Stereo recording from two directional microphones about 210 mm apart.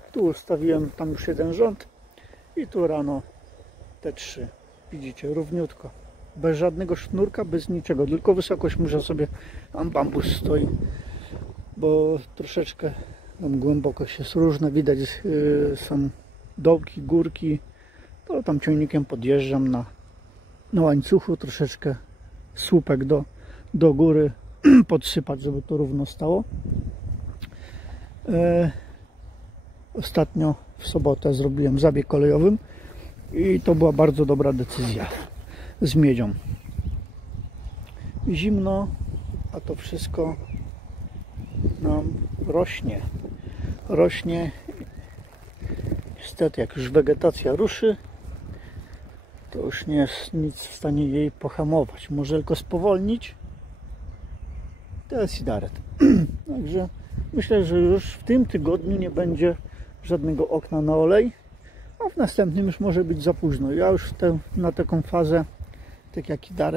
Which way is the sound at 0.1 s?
15° left (ahead or behind).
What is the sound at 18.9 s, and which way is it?
Speech, centre (ahead or behind).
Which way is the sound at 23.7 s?
Centre (ahead or behind).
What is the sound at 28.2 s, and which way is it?
Speech, centre (ahead or behind).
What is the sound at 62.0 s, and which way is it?
Speech, 15° right (ahead or behind).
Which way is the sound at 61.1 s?
Centre (ahead or behind).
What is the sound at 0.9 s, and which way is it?
Speech, 10° right (ahead or behind).